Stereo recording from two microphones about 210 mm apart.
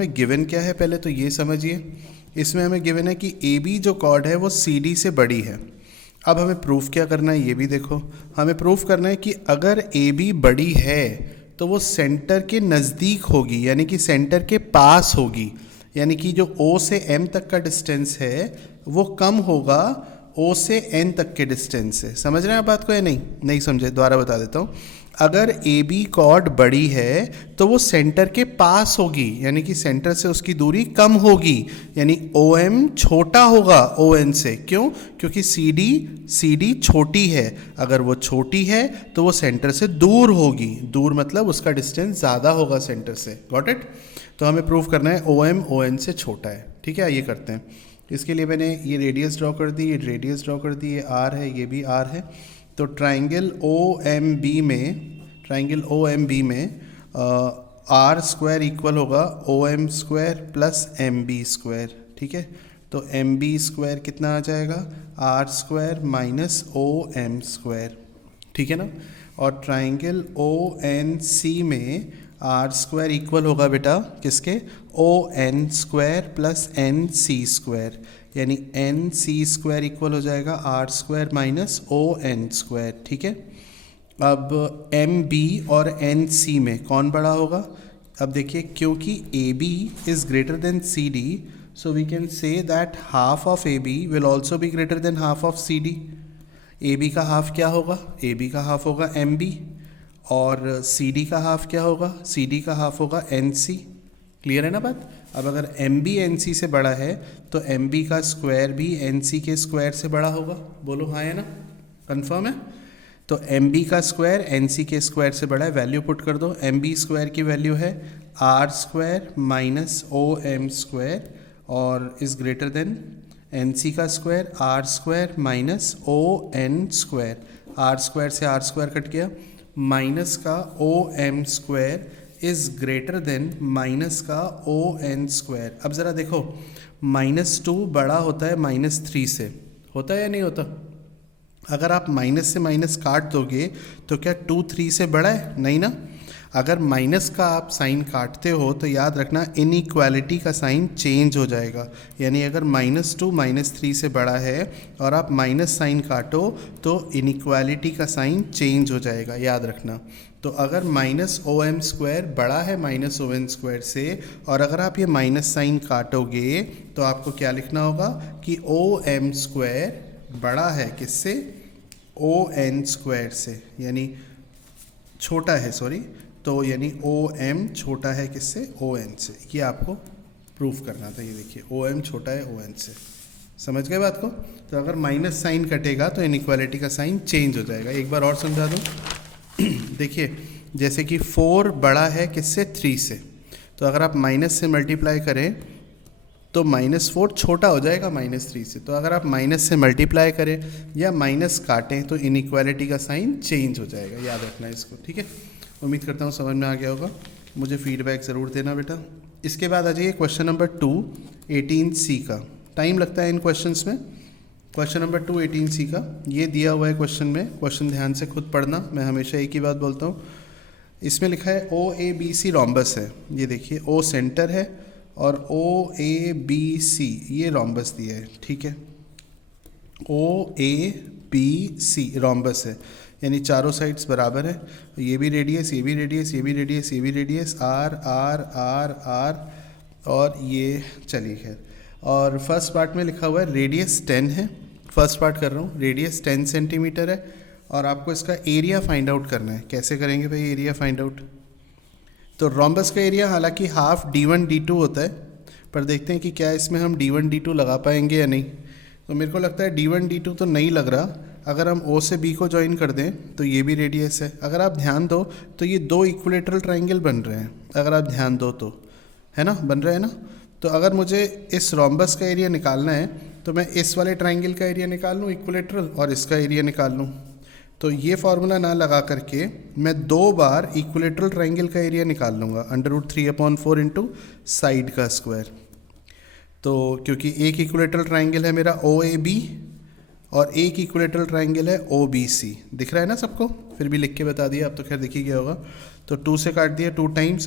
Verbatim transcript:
Given क्या है पहले तो ये समझिए। इसमें हमें गिवन है कि ए बी जो कॉर्ड है वो सी डी से बड़ी है। अब हमें प्रूफ क्या करना है ये भी देखो। हमें प्रूफ करना है कि अगर ए बी बड़ी है तो वो सेंटर के नज़दीक होगी, यानी कि सेंटर के पास होगी, यानी कि जो ओ से एम तक का डिस्टेंस है वो कम होगा ओ से एन तक के डिस्टेंस से। समझ रहे हैं आप बात को या नहीं? नहीं समझे, दोबारा बता देता हूँ। अगर ए बी कॉर्ड बड़ी है तो वो सेंटर के पास होगी, यानी कि सेंटर से उसकी दूरी कम होगी, यानी ओ एम छोटा होगा ओ एन से। क्यों? क्योंकि सी डी सी डी छोटी है। अगर वो छोटी है तो वो सेंटर से दूर होगी, दूर मतलब उसका डिस्टेंस ज़्यादा होगा सेंटर से। Got it? तो हमें प्रूव करना है ओ एम ओ एन से छोटा है। ठीक है, ये करते हैं। इसके लिए मैंने ये रेडियस ड्रॉ कर दी, ये रेडियस ड्रॉ कर दी, ये आर है, ये भी आर है। तो ट्राइंगल ओ एम बी में ट्राइंगल ओ एम बी में आर स्क्वायर इक्वल होगा O M square plus M B square. ठीक है, तो एम बी स्क्वायर कितना आ जाएगा? Are square minus O M square. ठीक है ना। और ट्राइंगल ओ एन सी में आर स्क्वायर इक्वल होगा बेटा किसके? O N square plus N C square, यानी एन सी स्क्वायर इक्वल हो जाएगा are square minus O N square. ठीक है। अब एम बी और एन सी में कौन बड़ा होगा? अब देखिए, क्योंकि A B is greater than C D, so we can say that half of A B will also be greater than half of C D. A B का half क्या होगा? ए बी का हाफ होगा M B, और C D का half क्या होगा? C D का हाफ होगा एन सी। क्लियर है ना बात? अब अगर एम बी एन सी से बड़ा है तो एम बी का स्क्वायर भी एन सी के स्क्वायर से बड़ा होगा। बोलो हाँ है ना? कंफर्म है? तो एम बी का स्क्वायर एन सी के स्क्वायर से बड़ा है। वैल्यू पुट कर दो। एम बी स्क्वायर की वैल्यू है are square minus O M square और is greater than N C का square are square minus O N square. Are square से आर स्क्वायर कट गया, माइनस का O M square is greater than minus का O N square. अब ज़रा देखो, minus two बड़ा होता है माइनस थ्री से, होता है या नहीं होता? अगर आप माइनस से माइनस काट दोगे तो क्या टू थ्री से बड़ा है? नहीं ना। अगर माइनस का आप साइन काटते हो तो याद रखना इनइक्वालिटी का साइन चेंज हो जाएगा, यानी अगर माइनस टू माइनस थ्री से बड़ा है और आप माइनस साइन काटो तो इनइक्वालिटी का साइन चेंज हो जाएगा, याद रखना। तो अगर माइनस ओ एम स्क्वायर बड़ा है माइनस ओ एन स्क्वायर से और अगर आप ये माइनस साइन काटोगे तो आपको क्या लिखना होगा कि ओ एम स्क्वायर बड़ा है किससे? ओ एन स्क्वायर से, यानी छोटा है, सॉरी, तो यानी ओ एम छोटा है किससे? ओ एन से। ये आपको प्रूफ करना था। ये देखिए, ओ एम छोटा है ओ एन से। समझ गए बात को? तो अगर माइनस साइन कटेगा तो इनइक्वालिटी का साइन चेंज हो जाएगा। एक बार और समझा दूँ। देखिए, जैसे कि फोर बड़ा है किससे? थ्री से। तो अगर आप माइनस से मल्टीप्लाई करें तो माइनस फोर छोटा हो जाएगा माइनस थ्री से। तो अगर आप माइनस से मल्टीप्लाई करें या माइनस काटें तो इनइक्वालिटी का साइन चेंज हो जाएगा, याद रखना इसको। ठीक है, उम्मीद करता हूँ समझ में आ गया होगा। मुझे फीडबैक ज़रूर देना बेटा। इसके बाद आ जाइए question number two eighteen C का। टाइम लगता है इन क्वेश्चंस में। Question number two eighteen C का ये दिया हुआ है क्वेश्चन में। क्वेश्चन ध्यान से खुद पढ़ना, मैं हमेशा एक ही बात बोलता हूँ। इसमें लिखा है ओ ए बी सी रोम्बस है। ये देखिए, ओ सेंटर है और ओ ए बी सी ये रोम्बस दिया है। ठीक है, ओ ए बी सी रोम्बस है, यानी चारों साइड्स बराबर है। ये भी रेडियस, ये भी रेडियस, ये भी रेडियस, ये भी radius, are are are are और ये चलिए खैर। और फर्स्ट पार्ट में लिखा हुआ है रेडियस टेन है। फर्स्ट पार्ट कर रहा हूँ। रेडियस टेन सेंटीमीटर है और आपको इसका एरिया फाइंड आउट करना है। कैसे करेंगे भाई एरिया फाइंड आउट? तो रोम्बस का एरिया हालांकि half D one D to होता है, पर देखते हैं कि क्या इसमें हम डी वन डी टू लगा पाएंगे या नहीं। तो मेरे को लगता है डी वन डी टू तो नहीं लग रहा। अगर हम O से B को ज्वाइन कर दें तो ये भी रेडियस है। अगर आप ध्यान दो तो ये दो इक्विलेटरल ट्राइंगल बन रहे हैं, अगर आप ध्यान दो तो, है ना, बन रहे हैं ना। तो अगर मुझे इस रोम्बस का एरिया निकालना है तो मैं इस वाले ट्राइंगल का एरिया निकाल लूँ इक्विलेटरल और इसका एरिया निकाल लूँ। तो ये फार्मूला ना लगा करके मैं दो बार इक्विलेटरल ट्राइंगल का एरिया निकाल लूँगा, under root three upon four into side का स्क्वायर। तो क्योंकि एक इक्विलेटरल ट्राइंगल है मेरा ओ ए बी और एक इक्विलेटरल ट्राइंगल है ओ बी सी। दिख रहा है ना सबको? फिर भी लिख के बता दिया, अब तो खैर दिख ही गया होगा। तो टू से काट दिया टू टाइम्स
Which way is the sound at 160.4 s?
55° left (ahead or behind).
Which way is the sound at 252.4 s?
50° left (ahead or behind).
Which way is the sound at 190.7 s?
50° left (ahead or behind).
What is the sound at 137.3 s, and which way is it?
A man's voice, 55° left (ahead or behind).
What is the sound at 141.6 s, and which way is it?
A man's voice, 50° left (ahead or behind).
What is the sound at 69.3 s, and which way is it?
Speech, 50° left (ahead or behind).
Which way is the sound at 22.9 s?
50° left (ahead or behind).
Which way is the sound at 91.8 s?
50° left (ahead or behind).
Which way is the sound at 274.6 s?
45° left (ahead or behind).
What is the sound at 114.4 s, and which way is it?
A man's voice, 50° left (ahead or behind).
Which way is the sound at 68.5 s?
45° left (ahead or behind).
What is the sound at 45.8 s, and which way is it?
A man's voice, 45° left (ahead or behind).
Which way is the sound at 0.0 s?
50° left (ahead or behind).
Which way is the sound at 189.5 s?
50° left (ahead or behind).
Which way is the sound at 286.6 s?
50° left (ahead or behind).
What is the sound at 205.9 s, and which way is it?
A man's voice, 50° left (ahead or behind).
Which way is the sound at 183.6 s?
50° left (ahead or behind).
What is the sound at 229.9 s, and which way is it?
Speech, 50° left (ahead or behind).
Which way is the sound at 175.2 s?
55° left (ahead or behind).